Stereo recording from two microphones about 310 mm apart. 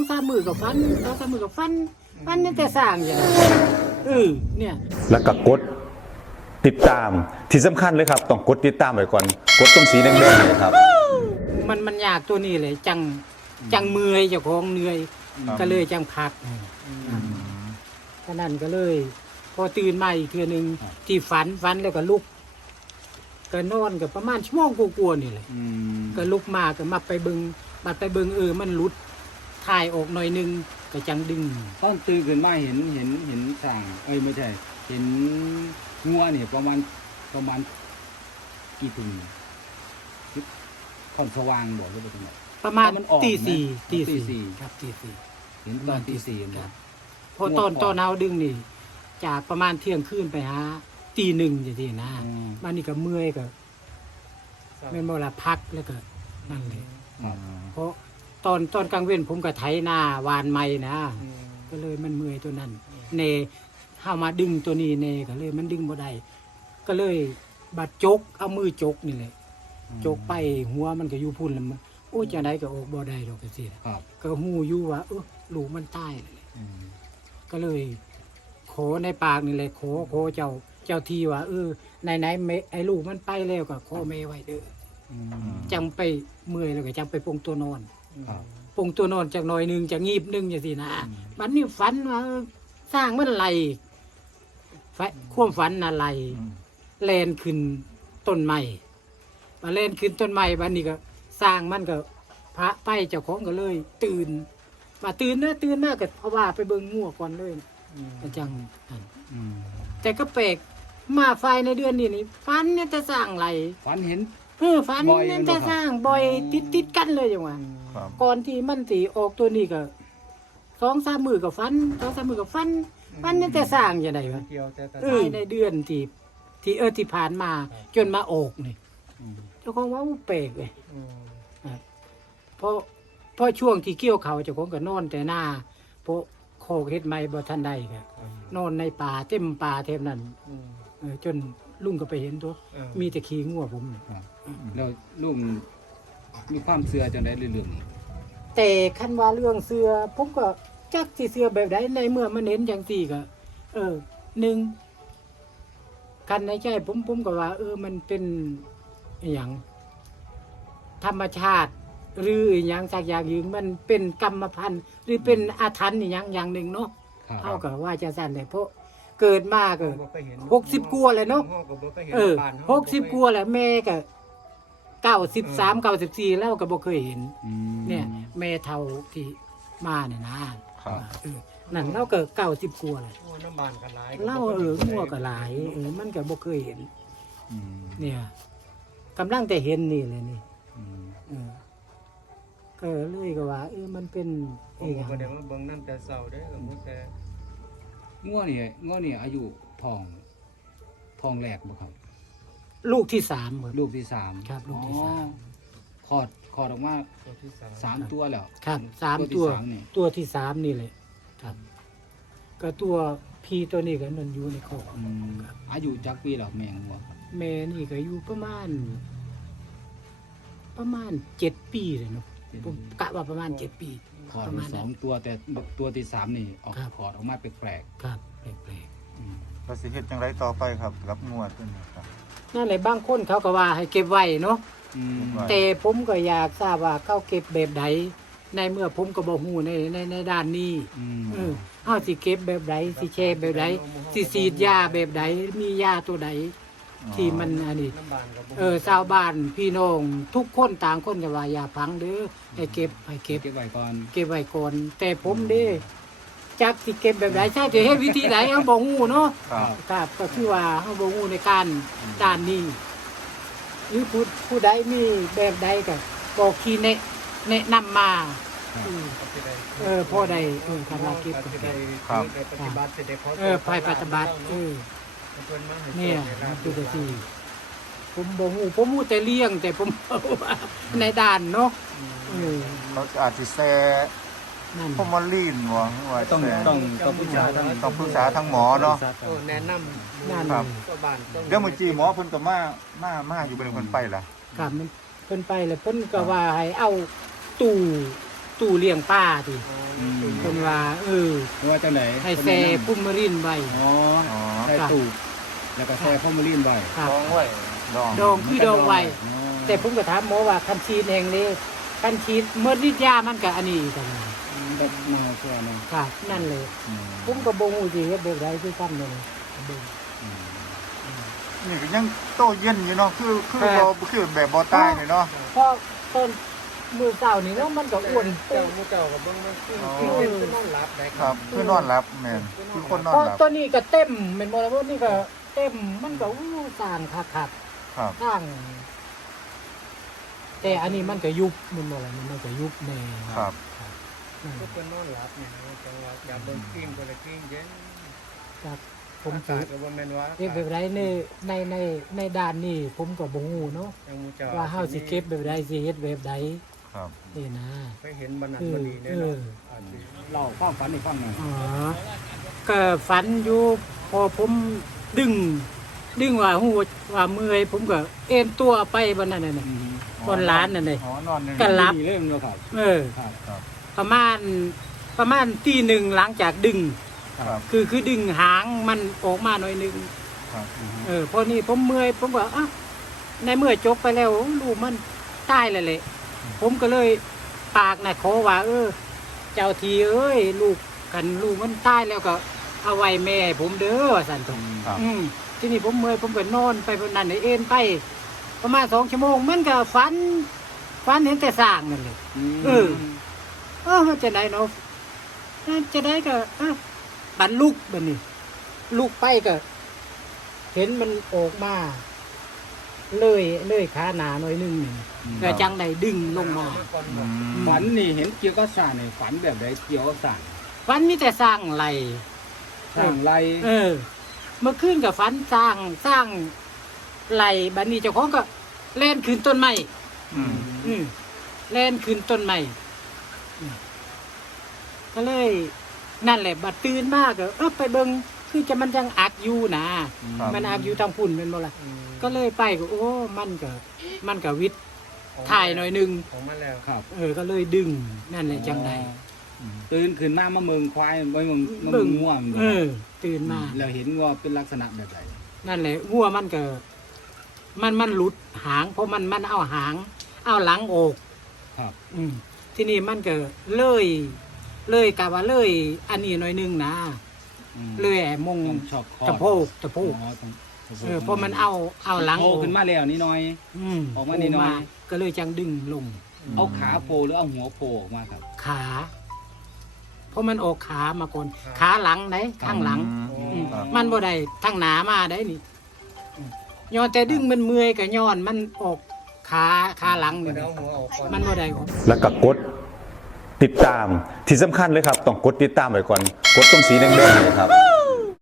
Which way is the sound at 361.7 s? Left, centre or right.
Centre.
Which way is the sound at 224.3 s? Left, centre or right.
Left.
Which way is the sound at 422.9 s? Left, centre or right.
Left.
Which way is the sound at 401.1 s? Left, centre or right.
Centre.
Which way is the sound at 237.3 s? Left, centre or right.
Centre.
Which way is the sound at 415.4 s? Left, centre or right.
Centre.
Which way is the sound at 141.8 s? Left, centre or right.
Centre.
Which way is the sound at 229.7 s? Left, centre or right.
Centre.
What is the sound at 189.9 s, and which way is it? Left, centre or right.
Speech, centre.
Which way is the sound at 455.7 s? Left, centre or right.
Centre.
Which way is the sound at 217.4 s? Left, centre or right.
Centre.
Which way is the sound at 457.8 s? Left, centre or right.
Centre.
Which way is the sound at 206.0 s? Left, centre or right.
Left.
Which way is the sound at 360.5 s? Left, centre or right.
Left.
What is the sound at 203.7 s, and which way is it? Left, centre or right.
Speech, left.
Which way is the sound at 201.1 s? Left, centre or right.
Left.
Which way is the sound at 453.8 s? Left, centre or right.
Left.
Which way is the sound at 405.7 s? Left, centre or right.
Centre.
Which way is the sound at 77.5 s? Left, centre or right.
Centre.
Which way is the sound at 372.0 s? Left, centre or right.
Left.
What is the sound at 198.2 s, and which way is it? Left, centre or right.
Speech, left.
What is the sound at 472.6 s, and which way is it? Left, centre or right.
Speech, left.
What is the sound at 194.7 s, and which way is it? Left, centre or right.
Speech, right.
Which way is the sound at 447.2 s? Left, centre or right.
Centre.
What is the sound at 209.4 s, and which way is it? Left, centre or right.
Speech, left.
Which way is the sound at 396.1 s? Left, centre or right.
Centre.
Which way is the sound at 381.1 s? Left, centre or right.
Centre.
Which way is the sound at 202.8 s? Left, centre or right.
Centre.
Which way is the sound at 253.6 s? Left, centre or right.
Left.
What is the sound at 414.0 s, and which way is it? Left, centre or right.
Speech, centre.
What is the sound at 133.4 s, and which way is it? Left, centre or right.
Speech, centre.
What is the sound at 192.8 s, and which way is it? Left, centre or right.
Speech, centre.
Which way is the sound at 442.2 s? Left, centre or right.
Centre.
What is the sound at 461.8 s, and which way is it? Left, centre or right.
Speech, left.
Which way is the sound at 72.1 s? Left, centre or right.
Centre.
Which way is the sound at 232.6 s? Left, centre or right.
Centre.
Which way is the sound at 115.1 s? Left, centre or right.
Left.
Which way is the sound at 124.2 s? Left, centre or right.
Right.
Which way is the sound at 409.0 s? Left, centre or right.
Centre.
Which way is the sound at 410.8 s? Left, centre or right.
Centre.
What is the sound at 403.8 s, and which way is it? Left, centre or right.
Speech, centre.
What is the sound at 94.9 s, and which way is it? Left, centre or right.
A woman's voice, centre.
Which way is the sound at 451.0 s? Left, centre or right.
Left.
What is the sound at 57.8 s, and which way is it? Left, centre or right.
Speech, centre.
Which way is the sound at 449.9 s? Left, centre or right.
Left.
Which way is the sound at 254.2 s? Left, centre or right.
Centre.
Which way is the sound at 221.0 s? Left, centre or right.
Centre.